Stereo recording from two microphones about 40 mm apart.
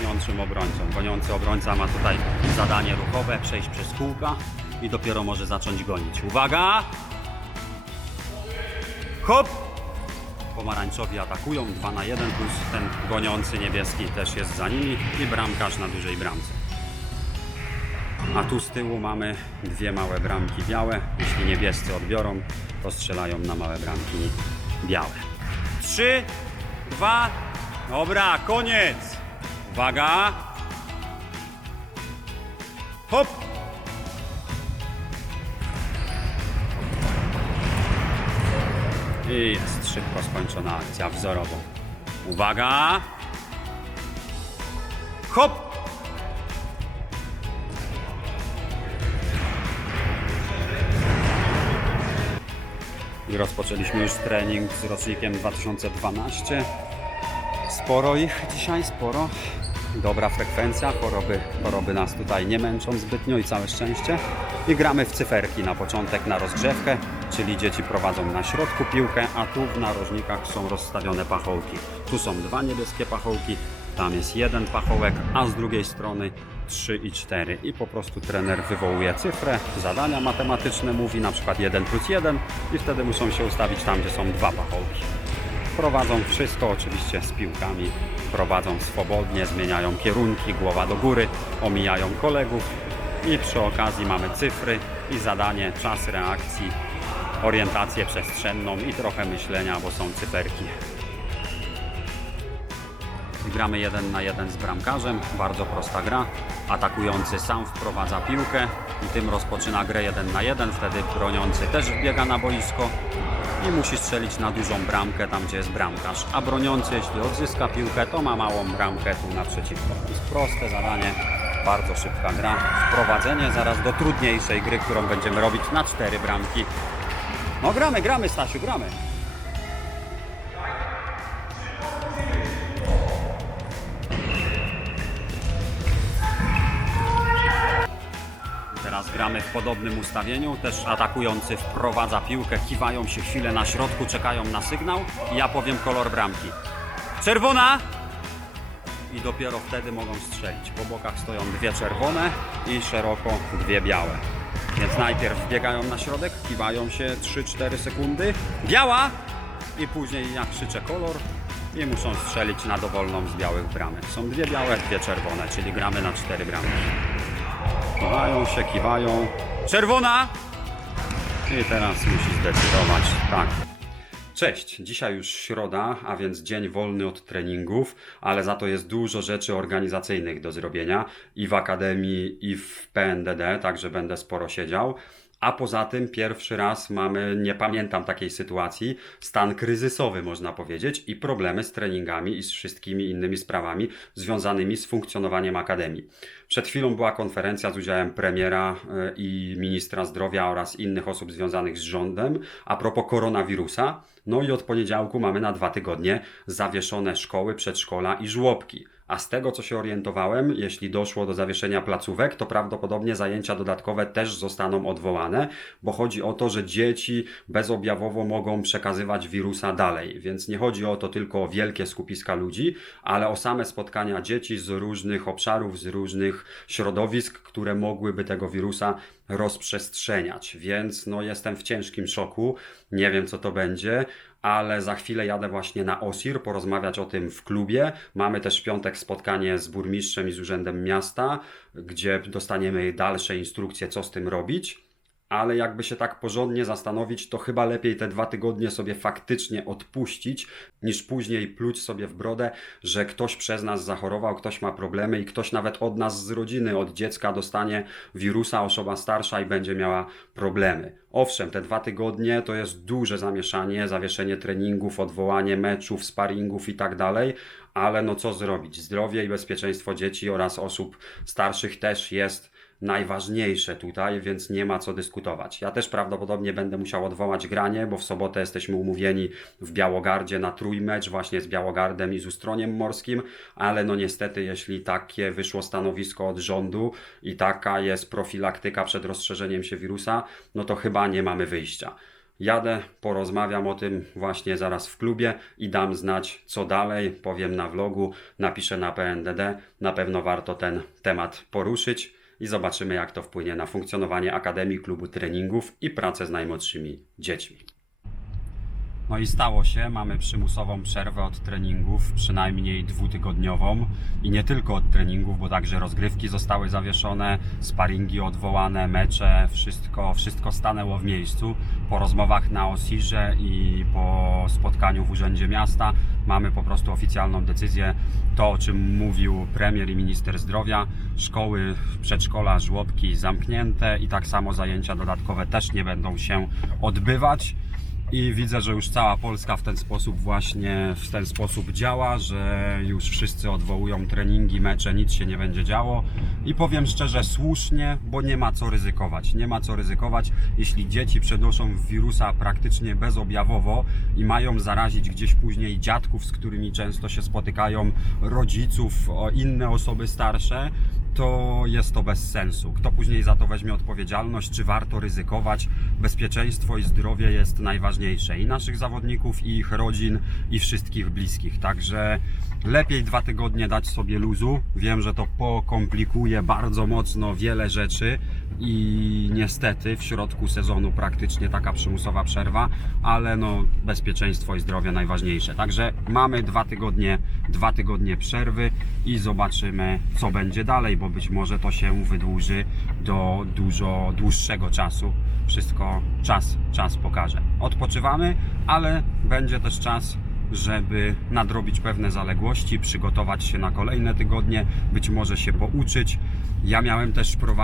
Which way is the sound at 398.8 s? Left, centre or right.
Right.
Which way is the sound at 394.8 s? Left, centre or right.
Right.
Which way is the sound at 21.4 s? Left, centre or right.
Right.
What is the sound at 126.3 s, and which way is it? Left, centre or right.
Speech, right.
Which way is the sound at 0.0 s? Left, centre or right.
Centre.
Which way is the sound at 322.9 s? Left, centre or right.
Right.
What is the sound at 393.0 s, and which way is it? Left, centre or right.
Speech, right.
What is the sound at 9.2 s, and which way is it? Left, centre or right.
A man's voice, centre.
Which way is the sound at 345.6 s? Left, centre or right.
Right.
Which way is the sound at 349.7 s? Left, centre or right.
Centre.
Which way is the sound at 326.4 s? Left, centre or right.
Right.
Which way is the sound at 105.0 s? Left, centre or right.
Centre.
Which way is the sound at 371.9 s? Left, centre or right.
Right.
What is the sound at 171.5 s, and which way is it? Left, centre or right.
Speech, centre.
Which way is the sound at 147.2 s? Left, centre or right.
Right.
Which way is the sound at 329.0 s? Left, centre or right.
Right.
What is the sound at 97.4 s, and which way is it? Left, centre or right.
Speech, right.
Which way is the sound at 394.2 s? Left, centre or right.
Right.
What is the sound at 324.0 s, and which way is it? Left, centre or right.
Speech, right.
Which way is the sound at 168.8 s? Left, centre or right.
Centre.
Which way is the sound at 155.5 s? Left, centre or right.
Centre.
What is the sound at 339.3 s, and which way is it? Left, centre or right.
Speech, centre.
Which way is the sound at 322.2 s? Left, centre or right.
Right.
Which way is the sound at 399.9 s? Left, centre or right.
Centre.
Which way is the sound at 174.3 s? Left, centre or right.
Centre.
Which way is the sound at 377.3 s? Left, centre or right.
Right.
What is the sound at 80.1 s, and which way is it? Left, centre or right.
Speech, right.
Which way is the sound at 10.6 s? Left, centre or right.
Centre.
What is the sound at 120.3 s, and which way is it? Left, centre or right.
Speech, centre.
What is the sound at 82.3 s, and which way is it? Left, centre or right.
Speech, centre.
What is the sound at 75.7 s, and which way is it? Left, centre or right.
Speech, centre.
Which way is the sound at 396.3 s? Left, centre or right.
Right.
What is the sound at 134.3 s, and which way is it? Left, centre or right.
Music, centre.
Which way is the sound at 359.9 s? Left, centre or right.
Right.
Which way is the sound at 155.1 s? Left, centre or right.
Centre.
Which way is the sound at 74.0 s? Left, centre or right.
Centre.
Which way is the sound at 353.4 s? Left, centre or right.
Right.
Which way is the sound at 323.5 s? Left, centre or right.
Right.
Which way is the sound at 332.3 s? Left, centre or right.
Right.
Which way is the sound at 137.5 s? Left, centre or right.
Centre.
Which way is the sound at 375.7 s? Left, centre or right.
Right.